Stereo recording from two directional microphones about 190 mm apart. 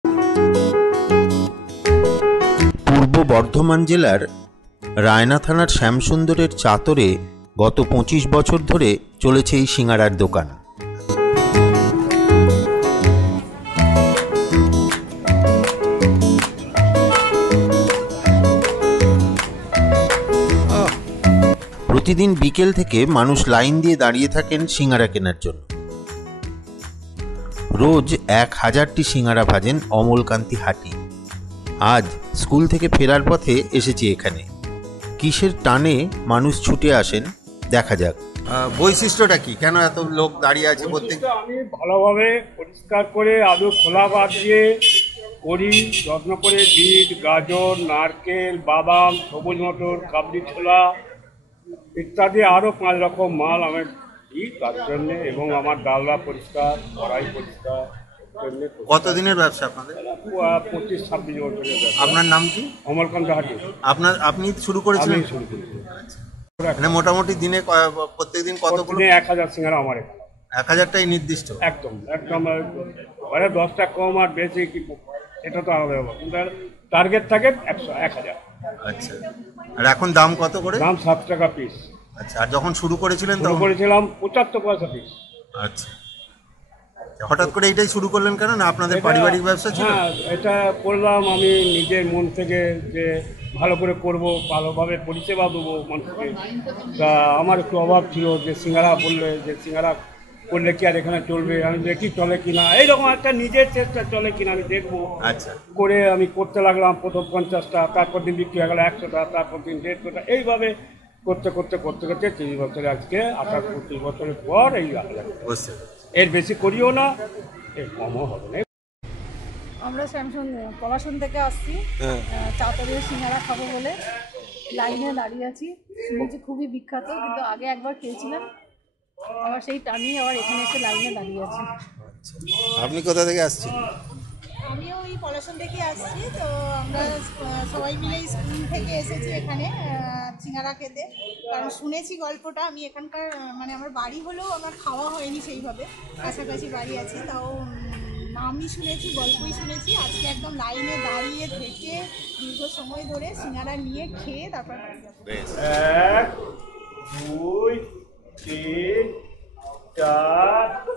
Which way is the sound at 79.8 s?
15° left (ahead or behind).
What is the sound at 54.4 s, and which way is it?
A man's voice, 5° left (ahead or behind).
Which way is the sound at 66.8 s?
20° left (ahead or behind).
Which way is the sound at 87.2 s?
15° left (ahead or behind).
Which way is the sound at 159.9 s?
75° left (ahead or behind).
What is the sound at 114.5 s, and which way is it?
A man's voice, 15° left (ahead or behind).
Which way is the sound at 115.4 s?
15° left (ahead or behind).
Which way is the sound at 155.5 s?
80° left.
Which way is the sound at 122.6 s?
30° left (ahead or behind).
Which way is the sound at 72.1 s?
5° left (ahead or behind).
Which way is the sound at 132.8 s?
Centre (ahead or behind).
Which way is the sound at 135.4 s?
35° left (ahead or behind).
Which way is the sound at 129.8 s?
45° left (ahead or behind).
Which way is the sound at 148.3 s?
30° left (ahead or behind).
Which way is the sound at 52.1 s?
5° left (ahead or behind).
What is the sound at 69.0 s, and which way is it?
A man's voice, 10° left (ahead or behind).